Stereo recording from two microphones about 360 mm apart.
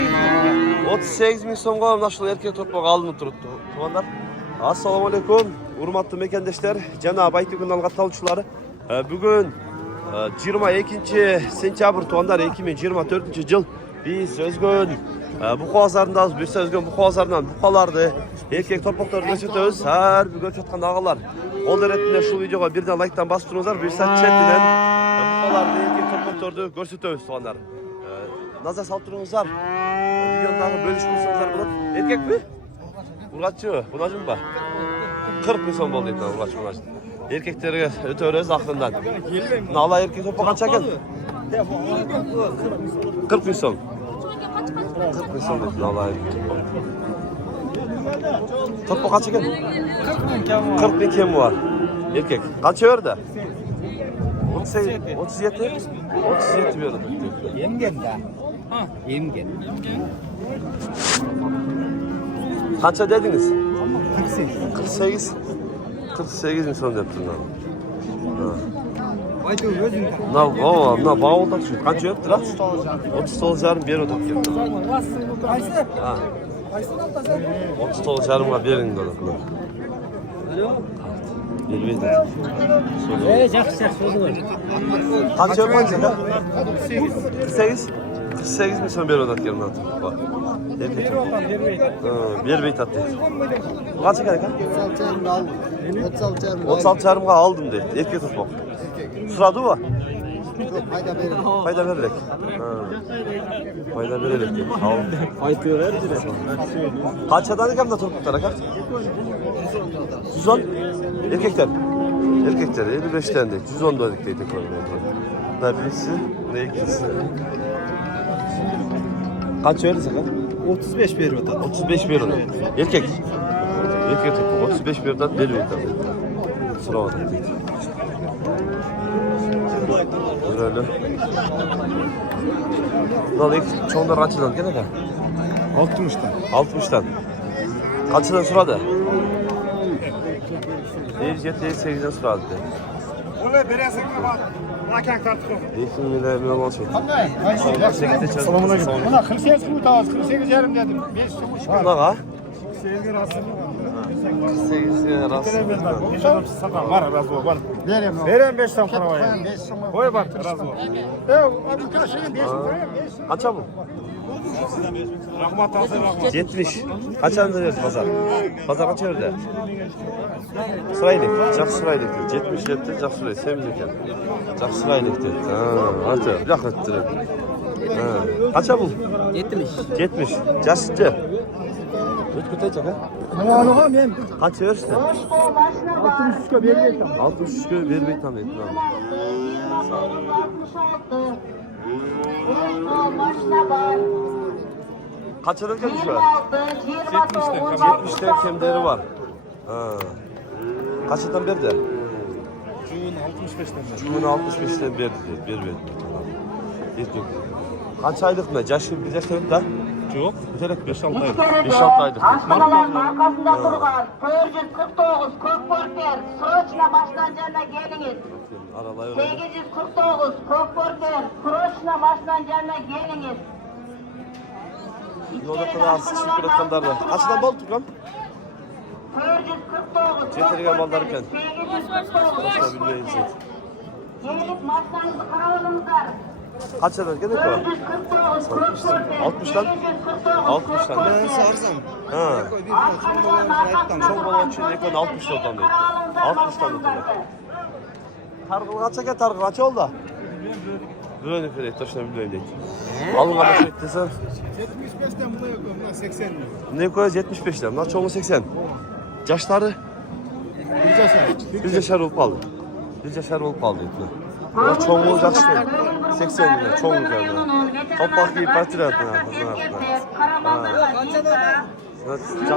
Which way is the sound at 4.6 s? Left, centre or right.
Centre.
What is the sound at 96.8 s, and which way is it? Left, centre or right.
A man's voice, centre.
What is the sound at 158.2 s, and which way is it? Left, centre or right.
Speech, centre.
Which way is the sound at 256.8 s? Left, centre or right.
Centre.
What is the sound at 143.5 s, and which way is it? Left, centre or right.
Speech, left.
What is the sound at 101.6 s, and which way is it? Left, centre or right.
A man's voice, centre.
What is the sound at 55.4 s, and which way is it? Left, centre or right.
A man's voice, centre.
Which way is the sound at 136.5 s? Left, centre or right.
Centre.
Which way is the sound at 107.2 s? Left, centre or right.
Centre.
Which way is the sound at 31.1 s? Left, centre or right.
Left.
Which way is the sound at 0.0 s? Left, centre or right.
Right.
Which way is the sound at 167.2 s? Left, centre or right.
Centre.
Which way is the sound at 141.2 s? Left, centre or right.
Centre.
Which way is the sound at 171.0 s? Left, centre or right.
Centre.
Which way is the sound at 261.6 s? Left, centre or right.
Centre.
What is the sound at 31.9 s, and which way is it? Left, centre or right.
A man's voice, centre.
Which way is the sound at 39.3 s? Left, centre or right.
Right.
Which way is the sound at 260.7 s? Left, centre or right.
Left.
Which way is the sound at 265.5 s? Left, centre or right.
Left.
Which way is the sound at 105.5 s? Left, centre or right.
Centre.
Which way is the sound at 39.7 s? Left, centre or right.
Centre.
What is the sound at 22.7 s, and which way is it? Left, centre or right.
Speech, centre.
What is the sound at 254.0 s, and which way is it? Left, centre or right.
A man's voice, centre.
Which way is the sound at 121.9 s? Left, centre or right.
Centre.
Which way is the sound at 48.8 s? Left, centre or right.
Centre.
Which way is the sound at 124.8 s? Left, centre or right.
Centre.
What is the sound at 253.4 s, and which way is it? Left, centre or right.
Speech, left.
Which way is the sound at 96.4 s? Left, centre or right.
Left.